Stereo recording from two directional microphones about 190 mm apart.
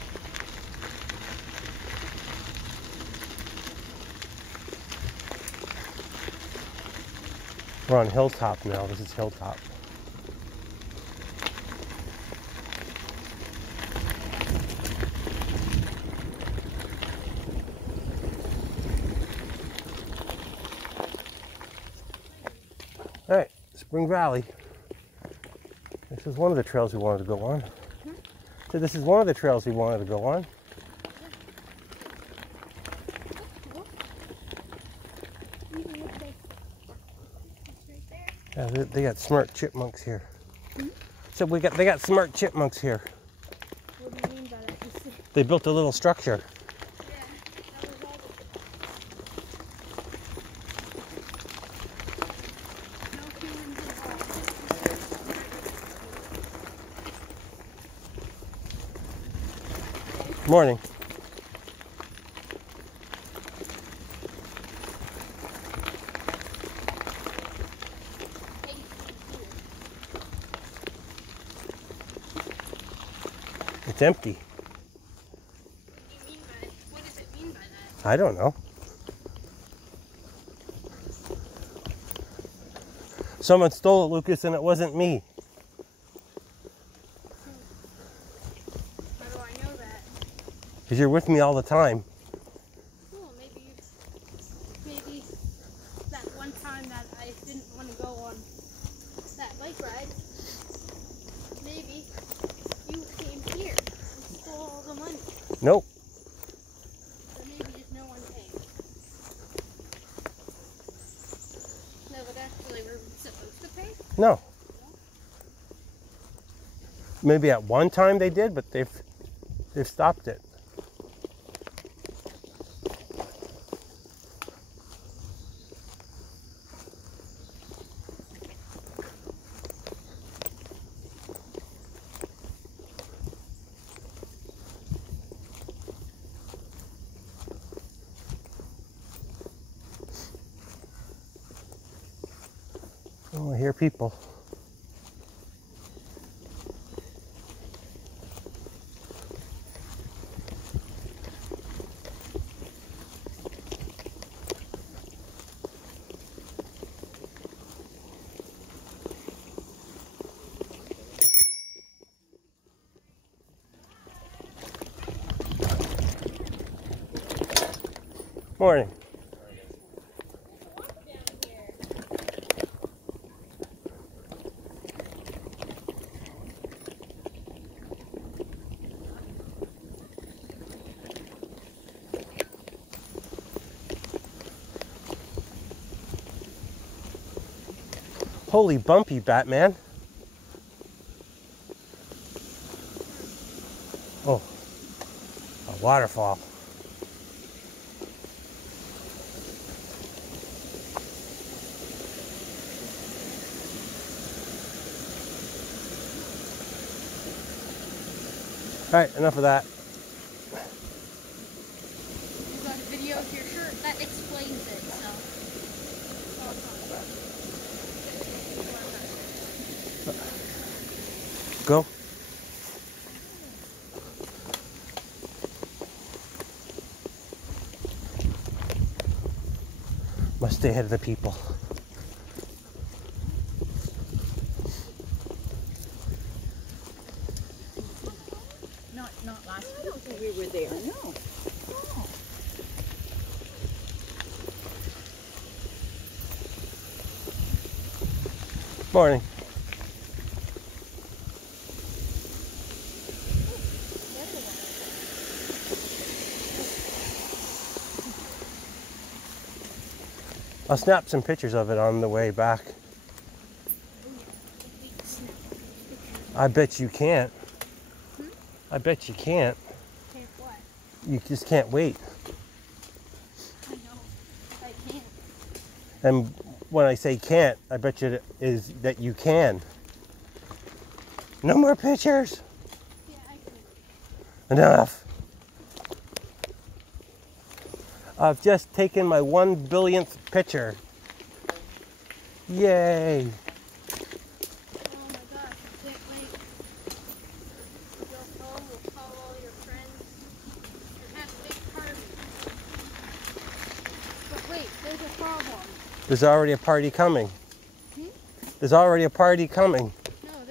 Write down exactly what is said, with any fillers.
We're on Hilltop now. This is Hilltop. All right, Spring Valley. This is one of the trails we wanted to go on. So this is one of the trails we wanted to go on. Yeah, they, they got smart chipmunks here. Hmm? So we got they got smart chipmunks here. What do you mean by that? They built a little structure. Yeah, that was all the... No humans involved. Morning. It's empty. What do you mean by it? What does it mean by that? I don't know. Someone stole it, Lucas, and it wasn't me. How do I know that? Because you're with me all the time. Well, maybe, maybe that one time that I didn't want to go on that bike ride, maybe you came here. All the money. Nope. So maybe just no one came. No, but actually we're supposed to pay? No. No. Maybe at one time they did, but they've they've stopped it. Oh, I hear people. Morning. Holy bumpy, Batman. Oh, a waterfall. All right, enough of that. You got a video of your shirt that explains it, so. Go. Must stay ahead of the people. Not, not last week. I don't think we were there. No. No. Morning. I'll snap some pictures of it on the way back. I bet you can't. Hmm? I bet you can't. Can't what? You just can't wait. I know. I can't. And when I say can't, I bet you it is that you can. No more pictures. Yeah, I could. Enough. I've just taken my one billionth picture. Yay! Oh my gosh, I can't wait. Go home, we'll call all your friends and have a big party. But wait, there's a problem. There's already a party coming. Hmm? There's already a party coming.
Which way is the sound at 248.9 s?
5° left (ahead or behind).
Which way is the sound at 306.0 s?
5° left (ahead or behind).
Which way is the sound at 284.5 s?
5° left (ahead or behind).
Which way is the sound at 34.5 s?
10° right (ahead or behind).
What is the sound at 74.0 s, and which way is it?
Speech, 20° left (ahead or behind).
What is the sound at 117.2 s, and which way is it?
Speech, 5° right (ahead or behind).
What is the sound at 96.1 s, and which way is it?
Clip-clop, 10° right (ahead or behind).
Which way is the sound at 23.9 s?
5° left (ahead or behind).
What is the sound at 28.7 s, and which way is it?
Speech, 10° left (ahead or behind).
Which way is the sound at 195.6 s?
20° left (ahead or behind).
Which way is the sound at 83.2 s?
Centre (ahead or behind).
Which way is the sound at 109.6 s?
5° right (ahead or behind).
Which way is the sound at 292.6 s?
10° left (ahead or behind).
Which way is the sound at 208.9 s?
15° left (ahead or behind).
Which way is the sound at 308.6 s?
5° left (ahead or behind).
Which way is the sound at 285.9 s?
10° right (ahead or behind).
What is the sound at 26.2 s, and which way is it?
Speech, 10° left (ahead or behind).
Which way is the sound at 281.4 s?
10° left (ahead or behind).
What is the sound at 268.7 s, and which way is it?
Speech, 30° left (ahead or behind).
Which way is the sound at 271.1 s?
Centre (ahead or behind).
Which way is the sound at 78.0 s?
10° left (ahead or behind).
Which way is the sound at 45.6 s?
25° left (ahead or behind).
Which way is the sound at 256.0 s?
45° left (ahead or behind).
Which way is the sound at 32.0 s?
5° right (ahead or behind).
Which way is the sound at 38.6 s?
10° left (ahead or behind).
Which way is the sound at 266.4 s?
10° left (ahead or behind).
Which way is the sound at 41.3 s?
5° left (ahead or behind).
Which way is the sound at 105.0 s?
Centre (ahead or behind).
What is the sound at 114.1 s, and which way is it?
Horse, centre (ahead or behind).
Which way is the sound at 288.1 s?
10° right (ahead or behind).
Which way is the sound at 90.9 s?
5° left (ahead or behind).